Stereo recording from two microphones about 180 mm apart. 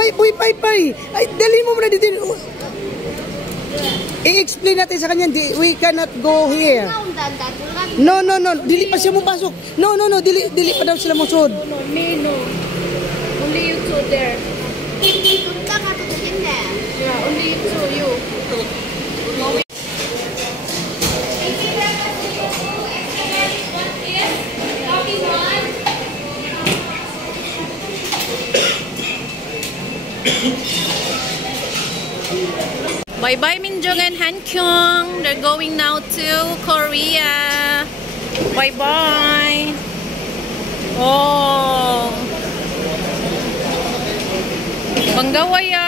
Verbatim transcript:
Ay, uy, pay, pay. Ay, dali mo muna dito. I-explain natin sa kanya, we cannot go here. No, no, no. Dili pa siya mo pasok. No, no, no. Dili, dili pa daw sila mo sod. No, no, me, no. Only you two there. Yeah, only you two, you. Bye bye Minjung and Hankyung. They're going now to Korea. Bye bye. Oh. Banggawaya.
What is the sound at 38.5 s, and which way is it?
Speech, 10° right (ahead or behind).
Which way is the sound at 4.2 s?
10° left (ahead or behind).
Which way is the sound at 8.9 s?
40° left (ahead or behind).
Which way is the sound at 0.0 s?
20° left (ahead or behind).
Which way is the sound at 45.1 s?
5° right (ahead or behind).